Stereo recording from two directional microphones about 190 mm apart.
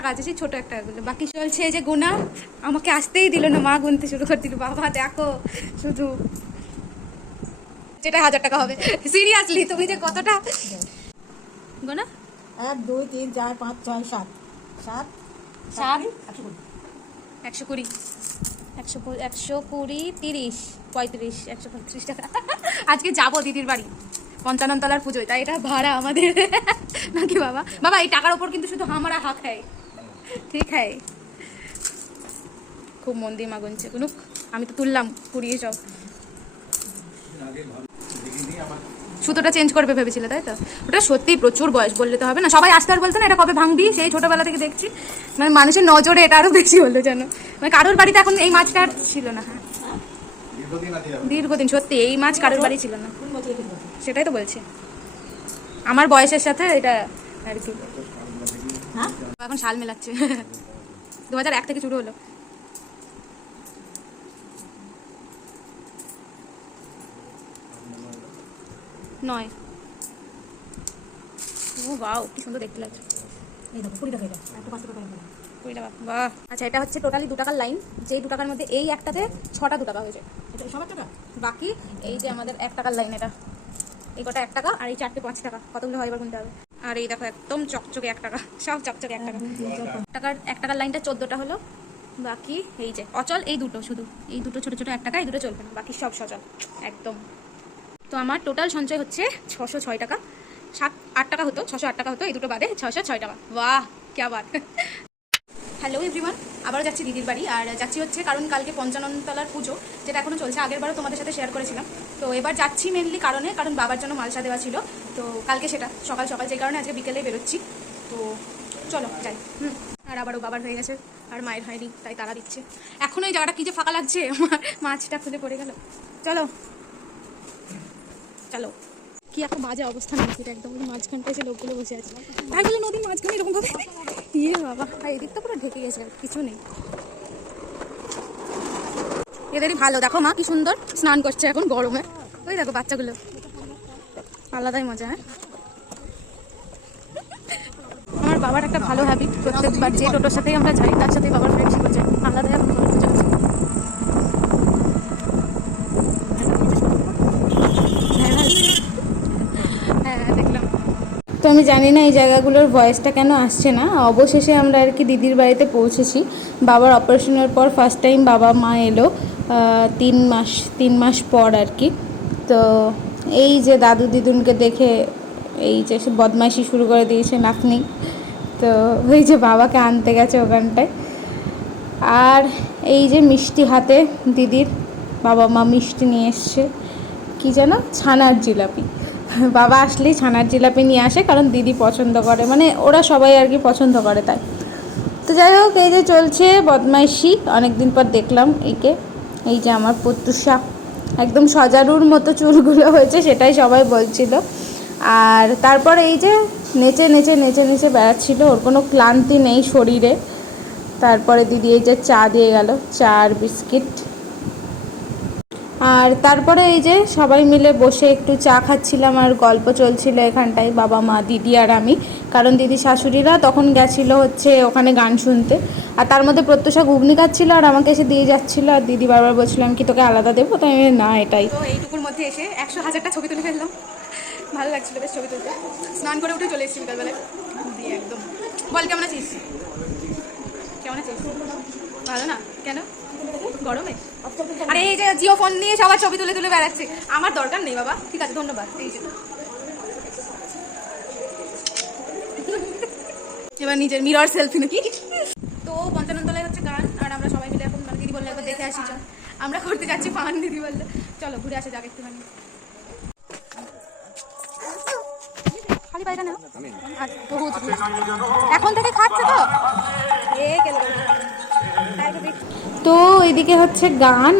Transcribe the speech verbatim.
কাজ আছে ছোটো একটা বাকি চলছে। যে গোনা আমাকে আসতেই দিল না, মা গুনতে শুরু করে দিল। বাবা দেখো শুধু যেটা হাজার টাকা হবে। সিরিয়াসলি তুমি যে কতটা গোনা, এক দুই তিন চার পাঁচ ছয় সাত সাত সাত একশো কুড়ি একশো একশো কুড়ি তিরিশ পঁয়ত্রিশ একশো পঁয়ত্রিশ টাকা। আজকে যাবো দিদির বাড়ি পঞ্চানন তলার পুজোয়, তাই এটা ভাড়া আমাদের নাকি বাবা? বাবা এই টাকার ওপর কিন্তু শুধু হামারা হা খায়, ঠিক হ্যাঁ। খুব মন দিয়ে মা গুনছে। গুনুক, আমি তো তুললাম কুড়িয়ে সব। সুতোটা চেঞ্জ করবে ভেবেছিলে তাই তো? ওটা সত্যি প্রচুর বয়স, বললে তো হবে না। সবাই আসতে আর বলতো না এটা কবে ভাঙবি, সেই ছোটবেলা থেকে দেখছি। মানে মানুষের নজরে এটা আরো বেশি হলো যেন। মানে কারোর বাড়িতে এখন এই মাছটা ছিল না। হ্যাঁ দীর্ঘদিন সত্যি এই মাছ কারোর বাড়ি ছিল না, সেটাই তো বলছি। আমার বয়সের সাথে এটা আর কি। এখন সাল মেলাচ্ছে, দু হাজার এক থেকে শুরু হলো। নয় ও বাও কি সুন্দর দেখতে লাগছে। এই দেখো কুড়ি টাকা, এটা একটা পাঁচ টাকা কুড়ি টাকা। বাহ আচ্ছা, এটা হচ্ছে টোটালি দু টাকার লাইন। যেই দু টাকার মধ্যে এই একটাতে ছটা দু টাকা হয়েছে, এটা সবার টাকা। বাকি এই যে আমাদের এক টাকার লাইন, এটা এই কটা এক টাকা, আর এই চারটে পাঁচ টাকা। কতগুলো হয় এবার গুনতে হবে। আর এই দেখো একদম চকচকে এক টাকা, সব চকচকে এক টাকা। টাকার এক টাকার লাইনটা চোদ্দোটা হলো। বাকি এই যে অচল এই দুটো, শুধু এই দুটো ছোটো ছোটো এক টাকা, এই দুটো চলবে না, বাকি সব সচল একদম। তো আমার টোটাল সঞ্চয় হচ্ছে ছশো ছয় টাকা। সাত আট টাকা হতো, ছশো আট টাকা হতো, এই দুটো বাদে ছশো ছয় টাকা। বাহ ক্যা বাত। হ্যালো এভরিওয়ান, আবারও যাচ্ছি দিদির বাড়ি। আর যাচ্ছি হচ্ছে কারণ কালকে পঞ্চানন তলার পুজো, যেটা এখনও চলছে। আগের বারও তোমাদের সাথে শেয়ার করেছিলাম। তো এবার যাচ্ছি মেনলি কারণে, কারণ বাবার জন্য মালসা দেওয়া ছিল তো কালকে, সেটা সকাল সকাল, যে কারণে আজকে বিকেলে বেরোচ্ছি। তো চলো যাই। হুম আর আবারও বাবার হয়ে গেছে, আর মায়ের হয়নি, তাই তারা দিচ্ছে। এখন ওই জায়গাটা কী যে ফাঁকা লাগছে, মাছটা খুলে পড়ে গেল। চলো চলো। কি একটা বাজে অবস্থা নিয়েছি, একদম মাঝখানটা এসে লোকগুলো বসে আছে। তাই বলে নদীর মাঝখানে এরকম ভাবে ইয়ে বাবা, আর এদিকটা পুরো ঢেকে গেছে, কিছু নেই। এদেরই ভালো, দেখো মা কি সুন্দর স্নান করছে এখন গরমে। ওই দেখো বাচ্চাগুলো, আলাদাই মজা। হ্যাঁ আমার বাবার একটা ভালো হ্যাবিট, প্রত্যেকবার যে টোটোর সাথেই আমরা যাই তার সাথেই বাবার ফ্রেন্ডশিপ হচ্ছে আলাদাই। এখন পুজো হচ্ছে, তো আমি জানি না এই জায়গাগুলোর ভয়েসটা কেন আসছে না। অবশেষে আমরা আর কি দিদির বাড়িতে পৌঁছেছি। বাবার অপারেশনের পর ফার্স্ট টাইম বাবা মা এলো, তিন মাস তিন মাস পর আর কি। তো এই যে দাদু দিদুনকে দেখে এই যে বদমাইশি শুরু করে দিয়েছে নাতনি। তো ওই যে বাবাকে আনতে গেছে ওখানটায়। আর এই যে মিষ্টি হাতে দিদির বাবা মা মিষ্টি নিয়ে এসছে, কি যেন ছানার জিলাপি। বাবা আসলেই ছানার জিলাপি নিয়ে আসে, কারণ দিদি পছন্দ করে, মানে ওরা সবাই আর কি পছন্দ করে তাই। তো যাই হোক, এই যে চলছে বদমাইশি। অনেকদিন পর দেখলাম একে। এই যে আমার পুত্তুষা একদম সজারুর মতো চুলগুলো হয়েছে, সেটাই সবাই বলছিল। আর তারপর এই যে নেচে নেচে নেচে নেচে বেড়াচ্ছিল, ওর কোনো ক্লান্তি নেই শরীরে। তারপরে দিদি এই যে চা দিয়ে গেল, চা আর বিস্কিট। আর তারপরে এই যে সবাই মিলে বসে একটু চা খাচ্ছিলাম, আর গল্প চলছিল এখানটায়, বাবা মা দিদি আর আমি। কারণ দিদি শাশুড়িরা তখন গেছিলো হচ্ছে ওখানে গান শুনতে, আর তার মধ্যে প্রত্যুষা ঘুগনি খাচ্ছিলো আর আমাকে এসে দিয়ে যাচ্ছিলো। আর দিদি বারবার বলছিলাম কি তোকে আলাদা দেবো, তো আমি না এটাই। তো এইটুকুর মধ্যে এসে একশো হাজারটা ছবি তুলে ফেললাম, ভালো লাগছিলো বেশ ছবি তুলতে। স্নান করে উঠে চলে এসেছি বিকালবেলায় দিয়ে একদম। বল কেমন আছিস? কেমন আছিস? ভালো না? কেন গরমে? আরে এই যে জিও ফোন নিয়ে সবার ছবি তুলে তুলে বেড়াচ্ছে, আমার দরকার নেই বাবা। ঠিক আছে ধন্যবাদ। এই যে এবার নিজের মিরর সেলফি নাকি। তো পঞ্চানন তলায় হচ্ছে গান, আর আমরা সবাই মিলে এখন মানে দিদি বললে একবার দেখে আসি, চল আমরা করতে যাচ্ছি পান। দিদি বললে চলো ঘুরে আসা যাক একটুখানি। খালি পায়টা না এখন থেকে খাচ্ছে তো। তো এদিকে হচ্ছে গান,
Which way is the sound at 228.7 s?
20° left (ahead or behind).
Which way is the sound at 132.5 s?
30° right (ahead or behind).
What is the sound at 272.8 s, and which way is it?
A woman's voice, 20° left (ahead or behind).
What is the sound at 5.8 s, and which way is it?
Speech, 10° right (ahead or behind).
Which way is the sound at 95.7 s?
15° left (ahead or behind).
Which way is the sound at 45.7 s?
15° right (ahead or behind).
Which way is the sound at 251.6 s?
5° right (ahead or behind).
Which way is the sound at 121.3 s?
5° right (ahead or behind).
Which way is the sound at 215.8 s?
25° left (ahead or behind).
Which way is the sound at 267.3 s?
20° right (ahead or behind).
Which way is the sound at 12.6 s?
25° left (ahead or behind).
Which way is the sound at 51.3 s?
5° right (ahead or behind).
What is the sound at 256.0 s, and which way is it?
Speech, centre (ahead or behind).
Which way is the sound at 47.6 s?
5° left (ahead or behind).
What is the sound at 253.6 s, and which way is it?
A woman's voice, 5° right (ahead or behind).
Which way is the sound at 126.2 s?
15° right (ahead or behind).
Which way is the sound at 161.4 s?
30° left (ahead or behind).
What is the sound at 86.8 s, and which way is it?
A woman's voice, centre (ahead or behind).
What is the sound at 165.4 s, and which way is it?
A woman's voice, 35° left (ahead or behind).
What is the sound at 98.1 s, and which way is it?
A woman's voice, centre (ahead or behind).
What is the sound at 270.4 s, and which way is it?
Music, 35° left (ahead or behind).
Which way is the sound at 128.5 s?
5° left (ahead or behind).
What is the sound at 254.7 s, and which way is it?
Speech, 35° right (ahead or behind).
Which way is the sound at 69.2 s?
10° right (ahead or behind).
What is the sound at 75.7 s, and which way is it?
A woman's voice, centre (ahead or behind).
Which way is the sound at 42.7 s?
10° right (ahead or behind).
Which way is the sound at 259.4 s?
Centre (ahead or behind).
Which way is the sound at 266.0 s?
Centre (ahead or behind).